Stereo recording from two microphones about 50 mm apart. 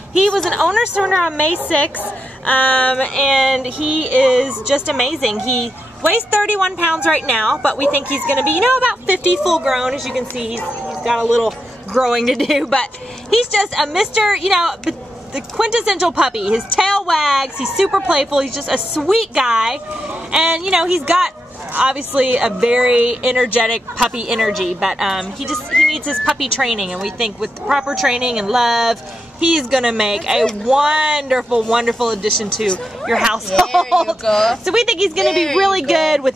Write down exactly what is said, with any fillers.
He was an owner surrender on May sixth, um, and he is just amazing. He weighs thirty-one pounds right now, but we think he's going to be, you know, about fifty full grown. As you can see, he's, he's got a little growing to do, but he's just a Mister, you know, the quintessential puppy. His tail wags, he's super playful, he's just a sweet guy, and, you know, he's got obviously a very energetic puppy energy, but um, he just, he needs his puppy training, and we think with the proper training and love, he's gonna make a wonderful, wonderful addition to your household. So we think he's gonna be really good with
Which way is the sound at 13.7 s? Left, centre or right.
Centre.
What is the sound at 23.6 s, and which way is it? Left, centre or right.
Speech, centre.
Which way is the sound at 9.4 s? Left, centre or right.
Centre.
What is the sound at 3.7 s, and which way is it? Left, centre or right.
Speech, right.